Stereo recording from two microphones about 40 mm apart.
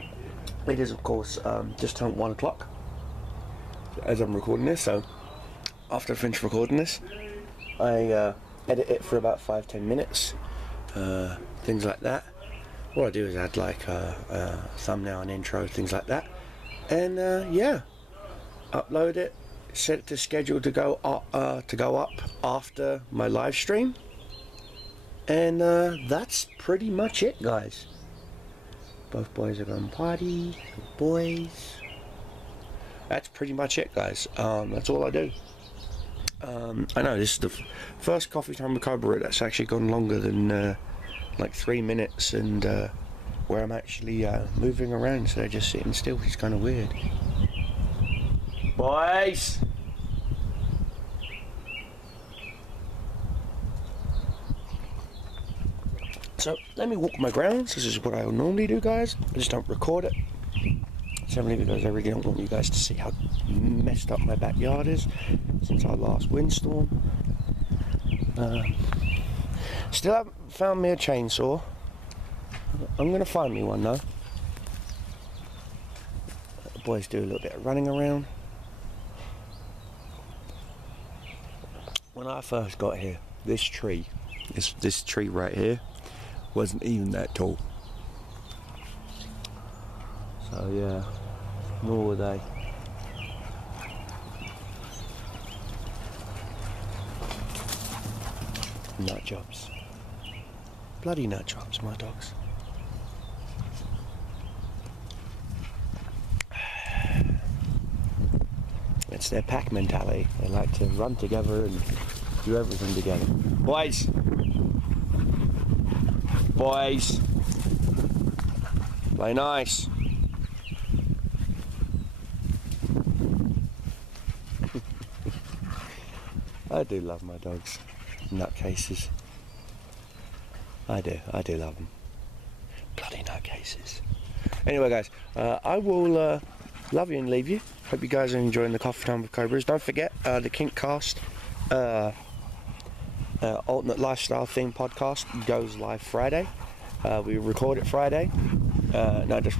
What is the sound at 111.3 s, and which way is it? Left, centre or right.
Speech, left.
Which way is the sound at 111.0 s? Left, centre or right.
Centre.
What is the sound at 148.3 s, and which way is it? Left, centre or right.
Speech, left.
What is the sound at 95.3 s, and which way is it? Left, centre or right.
Clip-clop, left.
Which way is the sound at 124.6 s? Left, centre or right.
Centre.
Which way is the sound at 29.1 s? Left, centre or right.
Centre.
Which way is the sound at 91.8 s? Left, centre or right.
Centre.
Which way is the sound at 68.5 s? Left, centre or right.
Centre.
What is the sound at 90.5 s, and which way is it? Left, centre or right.
Speech, centre.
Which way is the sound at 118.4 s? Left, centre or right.
Centre.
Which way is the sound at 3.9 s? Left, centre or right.
Centre.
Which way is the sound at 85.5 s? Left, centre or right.
Centre.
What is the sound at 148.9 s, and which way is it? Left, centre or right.
Speech, centre.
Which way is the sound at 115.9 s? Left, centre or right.
Left.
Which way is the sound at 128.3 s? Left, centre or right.
Centre.